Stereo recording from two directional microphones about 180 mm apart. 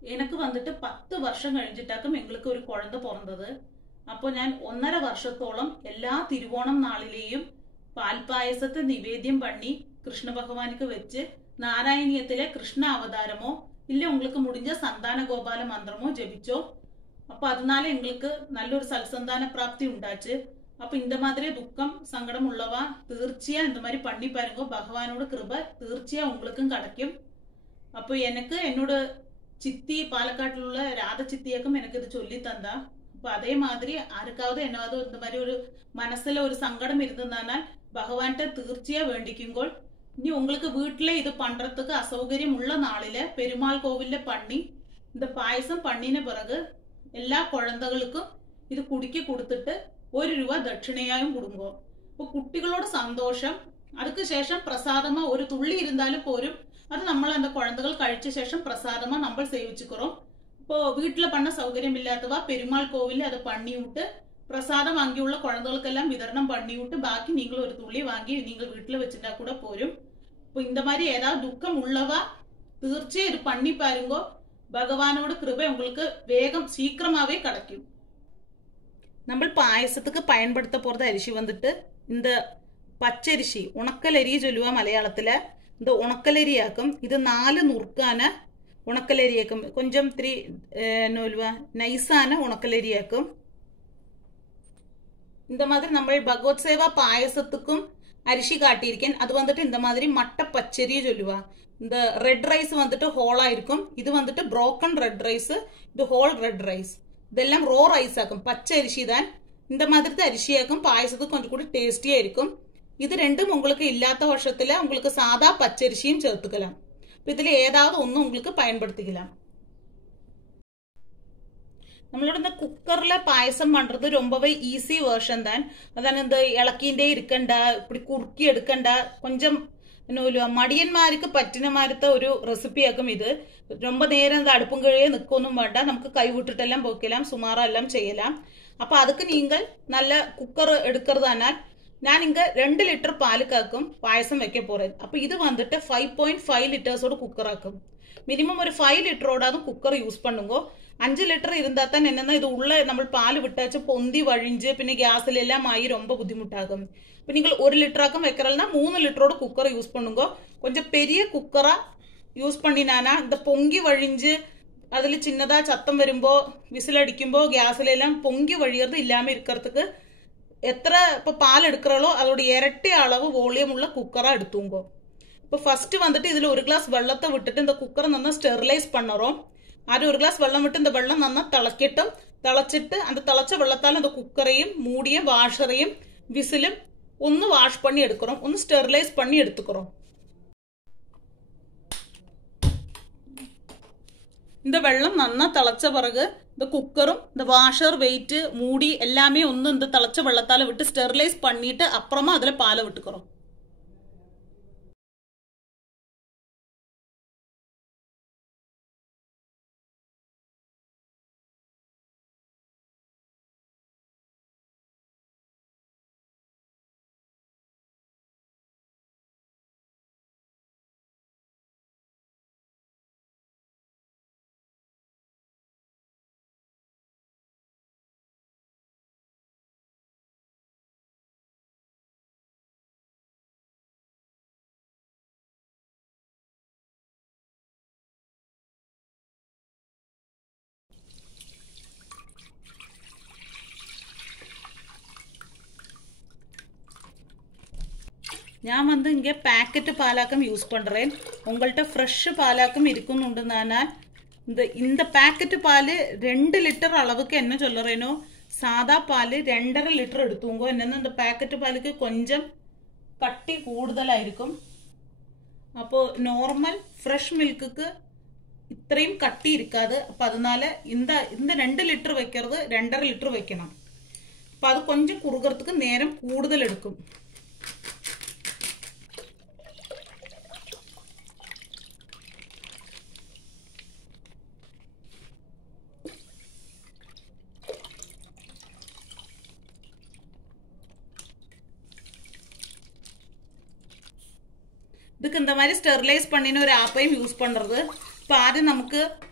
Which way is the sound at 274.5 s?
65° left (ahead or behind).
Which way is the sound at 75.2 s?
25° left (ahead or behind).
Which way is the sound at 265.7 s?
60° left (ahead or behind).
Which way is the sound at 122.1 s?
55° left (ahead or behind).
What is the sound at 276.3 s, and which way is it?
Speech, 65° left (ahead or behind).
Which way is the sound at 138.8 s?
55° left (ahead or behind).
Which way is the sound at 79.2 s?
60° left (ahead or behind).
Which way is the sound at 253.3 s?
55° left (ahead or behind).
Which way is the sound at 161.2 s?
55° left (ahead or behind).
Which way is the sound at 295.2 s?
55° left (ahead or behind).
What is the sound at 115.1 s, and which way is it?
Speech, 60° left (ahead or behind).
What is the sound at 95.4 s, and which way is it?
A woman's voice, 60° left (ahead or behind).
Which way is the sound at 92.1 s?
55° left (ahead or behind).